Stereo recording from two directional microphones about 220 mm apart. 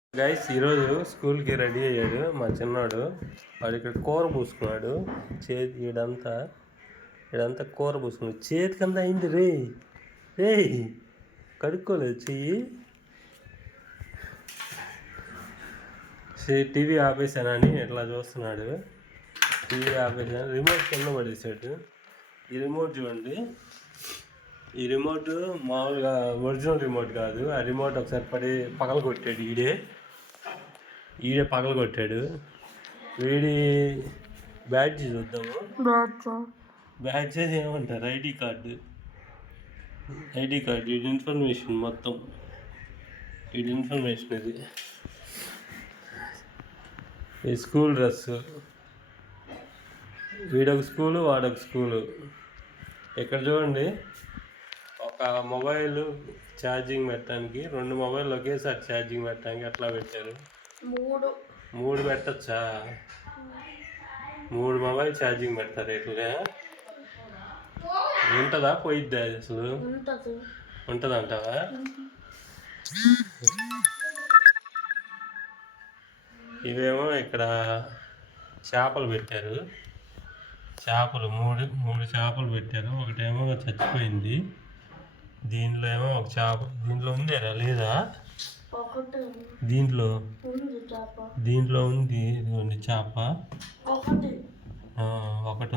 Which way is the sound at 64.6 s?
10° right (ahead or behind).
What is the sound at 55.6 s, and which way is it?
Speech, 10° right (ahead or behind).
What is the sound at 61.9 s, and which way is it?
Speech, 10° right (ahead or behind).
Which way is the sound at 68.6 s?
10° right (ahead or behind).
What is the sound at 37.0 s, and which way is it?
A man's voice, 10° right (ahead or behind).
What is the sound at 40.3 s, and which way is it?
A man's voice, 10° right (ahead or behind).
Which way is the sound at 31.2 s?
10° right (ahead or behind).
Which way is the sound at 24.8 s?
5° right (ahead or behind).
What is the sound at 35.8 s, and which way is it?
A woman's voice, 25° right (ahead or behind).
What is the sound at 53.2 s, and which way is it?
Speech, 15° right (ahead or behind).